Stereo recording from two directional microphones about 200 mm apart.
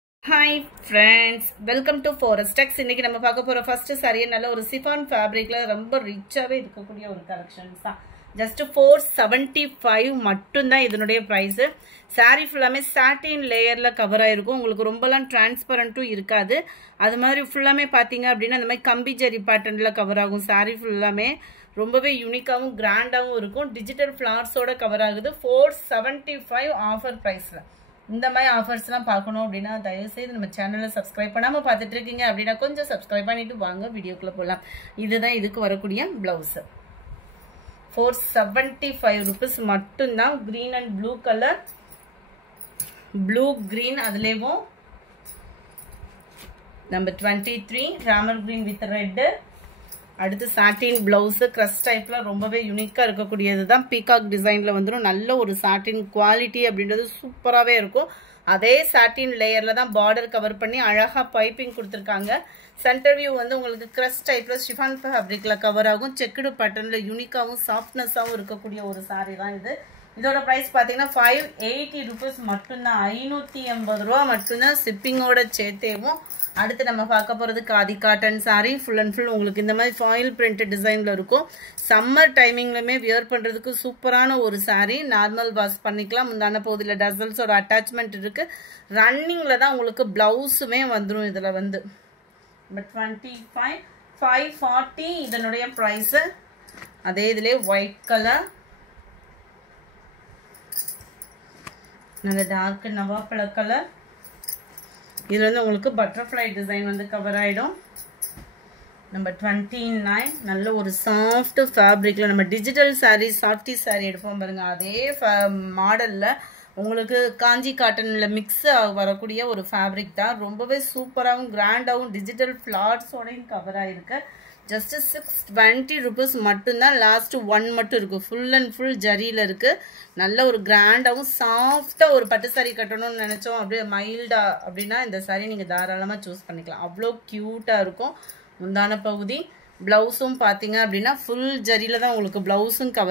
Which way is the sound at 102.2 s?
65° right (ahead or behind).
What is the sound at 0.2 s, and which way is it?
A woman's voice, 45° right (ahead or behind).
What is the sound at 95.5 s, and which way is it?
Speech, 60° right (ahead or behind).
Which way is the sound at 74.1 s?
50° right (ahead or behind).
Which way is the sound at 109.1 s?
60° right (ahead or behind).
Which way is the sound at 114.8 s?
60° right (ahead or behind).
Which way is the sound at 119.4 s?
40° right (ahead or behind).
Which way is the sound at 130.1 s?
40° right (ahead or behind).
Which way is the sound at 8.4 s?
60° right (ahead or behind).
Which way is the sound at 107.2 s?
50° right (ahead or behind).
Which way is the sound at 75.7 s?
60° right (ahead or behind).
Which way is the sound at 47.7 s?
65° right (ahead or behind).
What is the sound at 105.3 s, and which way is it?
Speech, 70° right (ahead or behind).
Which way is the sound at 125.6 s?
50° right (ahead or behind).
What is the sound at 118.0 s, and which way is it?
Speech, 35° right (ahead or behind).